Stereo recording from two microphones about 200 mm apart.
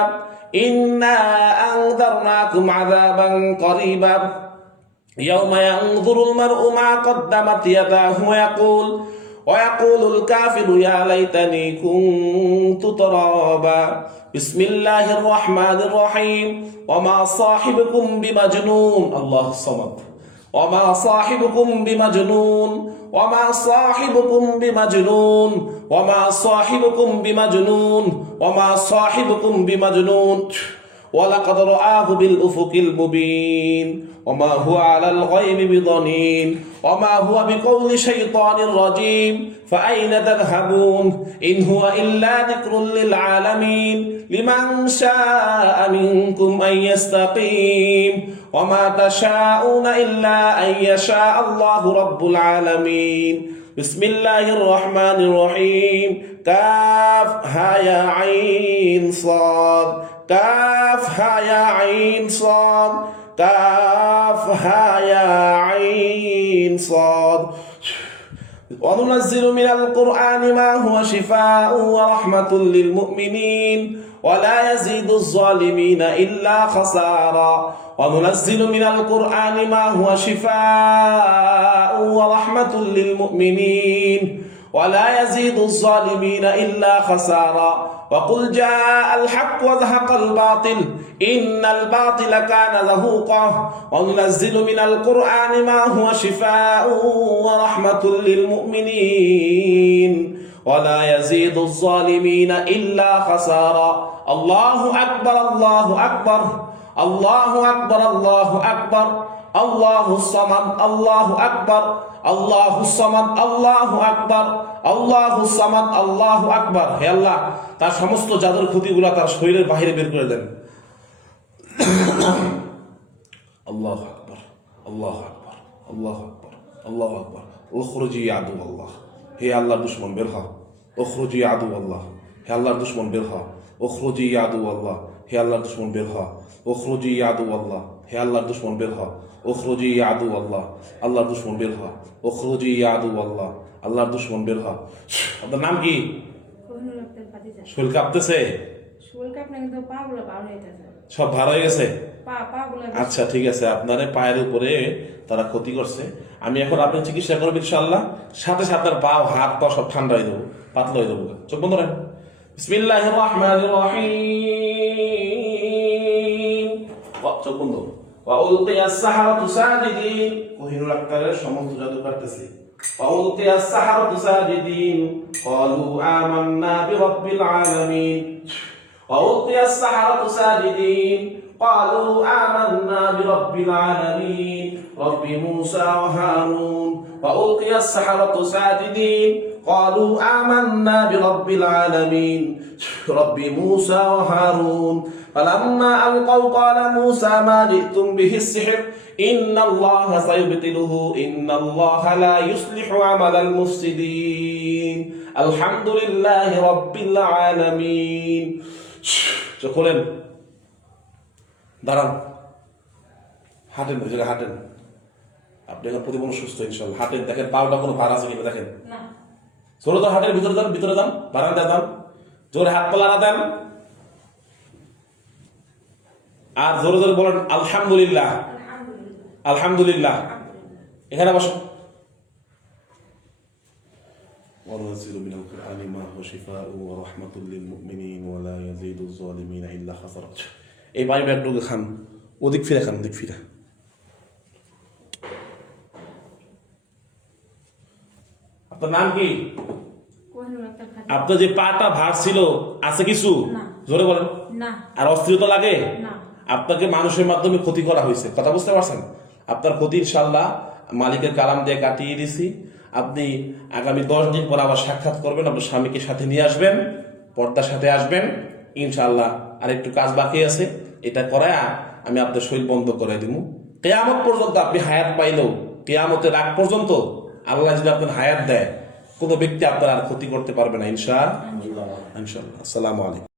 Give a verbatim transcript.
إنا أنذرناكم عذابا قريبا يوم ينظر المرء ما قدمت يداه ويقول ويقول الكافر يا ليتني كنت ترابا بسم الله الرحمن الرحيم وما صاحبكم بمجنون الله الصمد وما صاحبكم بمجنون وما صاحبكم بمجنون وما صاحبكم بمجنون وما صاحبكم بمجنون ولقد رآه بالأفق المبين وما هو على الغيب بضنين وما هو بقول شيطان رجيم فأين تذهبون إن هو إلا ذكر للعالمين لمن شاء منكم أن يستقيم وما تشاءون إلا أن يشاء الله رب العالمين بسم الله الرحمن الرحيم كاف ها يا عين صاد كاف ها يا عين صاد كاف ها يا عين صاد وننزل من القرآن ما هو شفاء ورحمة للمؤمنين ولا يزيد الظالمين إلا خسارا وننزل من القرآن ما هو شفاء ورحمة للمؤمنين ولا يزيد الظالمين إلا خسارا وقل جاء الحق وزهق الباطل إن الباطل كان زهوقا وننزل من القرآن ما هو شفاء ورحمة للمؤمنين ولا يزيد الظالمين إلا خسارا الله أكبر الله أكبر الله أكبر الله أكبر الله الصمد الله أكبر الله الصمد الله أكبر الله الصمد الله أكبر হে আল্লাহ তার সমস্ত জাদুর ক্ষতিগুলো তার শরীরের বাইরে বের করে দেন আল্লাহু আকবার আল্লাহু আকবার আল্লাহু আকবার আল্লাহু আকবার উখরুজি ইয়া আদু আল্লাহ হে আল্লাহর দুশমন বের হও উখরুজি ইয়া আদু আল্লাহ হে আল্লাহর দুশমন বের হও উখরুজি ইয়া আদু আল্লাহ হে আল্লাহর দুশমন বের হও উখরুজি ইয়া আদু আল্লাহ হে আল্লাহর দুশমন বের হও উখরুজি ইয়া আদু আল্লাহ আল্লাহর দুশমন বের হও উখরুজি ইয়া আদু আল্লাহ আল্লাহর দুশমন বের হও আপনার নাম কি শরীর কাঁপতেছে শরীর কাঁপনা কিন্তু পাগুলো ভার হয়ে গেছে সব ভার হয়ে গেছে পা পাগুলো আচ্ছা ঠিক আছে আপনারে পায়ের উপরে তারা ক্ষতি করছে আমি এখন আপনি চিকিৎসা করব ইনশাআল্লাহ সাথে সাথে আপনার পা হাত পা সব ঠান্ডা হয়ে যাবে পাতলা হয়ে যাবে চোখ বন্ধ রাখেন বিসমিল্লাহির রহমানির রহিম চোখ বন্ধ ওয়াউলকিয়াস সাহারাতু সাজিদিন কোহিনুল আক্তারের সমস্ত জাদু করতেছি ওয়াউলকিয়াস সাহারাতু সাজিদিন ক্বালু আমান্না বিরাব্বিল আলামিন ওয়াউলকিয়াস সাহারাতু সাজিদিন ক্বালু আমান্না বিরাব্বিল আলামিন রব্বি মূসা ওয়া হারুন ওয়াউলকিয়াস সাহারাতু সাজিদিন ক্বালু আমান্না বিরাব্বিল আলামিন রব্বি মূসা ওয়া হারুন فلما ألقوا قال موسى ما جئتم به السحر إن الله سيبطله إن الله لا يصلح عمل المفسدين الحمد لله رب العالمين شكرا দাঁড়ান হাঁটেন ওই জায়গায় হাঁটেন আপনি এখন প্রতিবন্ধ সুস্থ ইনশাআল্লাহ হাঁটেন দেখেন পাওটা কোনো ভার আছে কিনা দেখেন না চলো তো হাঁটেন ভিতরে যান ভিতরে যান বারান্দায় যান জোরে হাত পালা দেন আর জোরে জোরে বলেন আলহামদুলিল্লাহ আলহামদুলিল্লাহ এখানে বসো وننزل من القرآن ما هو شفاء ورحمة للمؤمنين ولا يزيد الظالمين إلا خسارا এই পানি ব্যাগ ঢুকে খান ওদিক ফিরে খান ওদিক ফিরে আপনার নাম কি আপনার যে পাটা ভার ছিল আছে কিছু জোরে বলেন না আর অস্থিরতা লাগে না আপনাকে মানুষের মাধ্যমে ক্ষতি করা হয়েছে কথা বুঝতে পারছেন আপনার ক্ষতি ইনশাআল্লাহ মালিকের কালাম দিয়ে কাটিয়ে দিয়েছি আপনি আগামী দশ দিন পর আবার সাক্ষাৎ করবেন আপনার স্বামীকে সাথে নিয়ে আসবেন পর্দার সাথে আসবেন ইনশাআল্লাহ আর একটু কাজ বাকি আছে এটা করায় আমি আপনার শরীর বন্ধ করে দিব কিয়ামত পর্যন্ত আপনি হায়াত পাইলেও কিয়ামতের আগ পর্যন্ত আল্লাহ যদি আপনার হায়াত দেয় কোনো ব্যক্তি আপনার আর ক্ষতি করতে পারবে না ইনশাআল্লাহ ইনশাআল্লাহ আসসালামু আলাইকুম।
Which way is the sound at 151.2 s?
40° left (ahead or behind).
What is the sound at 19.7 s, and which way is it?
Speech, 40° left (ahead or behind).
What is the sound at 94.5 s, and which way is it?
Mantra, 35° left (ahead or behind).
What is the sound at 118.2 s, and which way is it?
A man's voice, 40° left (ahead or behind).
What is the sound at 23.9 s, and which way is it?
A man's voice, 45° left (ahead or behind).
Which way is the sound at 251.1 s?
40° left (ahead or behind).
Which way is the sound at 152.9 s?
40° left (ahead or behind).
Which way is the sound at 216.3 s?
30° left (ahead or behind).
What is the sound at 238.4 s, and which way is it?
A man's voice, 30° left (ahead or behind).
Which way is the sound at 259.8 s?
40° left (ahead or behind).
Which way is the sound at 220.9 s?
30° left (ahead or behind).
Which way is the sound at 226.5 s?
35° left (ahead or behind).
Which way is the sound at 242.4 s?
70° left (ahead or behind).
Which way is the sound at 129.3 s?
35° left (ahead or behind).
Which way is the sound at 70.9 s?
45° left (ahead or behind).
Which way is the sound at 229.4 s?
35° left (ahead or behind).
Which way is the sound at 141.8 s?
35° left (ahead or behind).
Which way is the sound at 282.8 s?
45° left (ahead or behind).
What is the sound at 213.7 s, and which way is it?
A man's voice, 30° left (ahead or behind).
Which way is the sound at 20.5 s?
45° left (ahead or behind).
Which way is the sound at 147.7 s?
40° left (ahead or behind).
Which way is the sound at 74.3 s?
40° left (ahead or behind).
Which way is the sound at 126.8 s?
35° left (ahead or behind).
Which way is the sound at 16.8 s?
40° left (ahead or behind).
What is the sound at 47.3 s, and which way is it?
Mantra, 40° left (ahead or behind).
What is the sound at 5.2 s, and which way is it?
Mantra, 40° left (ahead or behind).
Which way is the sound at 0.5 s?
45° left (ahead or behind).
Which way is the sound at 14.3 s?
40° left (ahead or behind).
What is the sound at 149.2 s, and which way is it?
A woman's voice, 10° right (ahead or behind).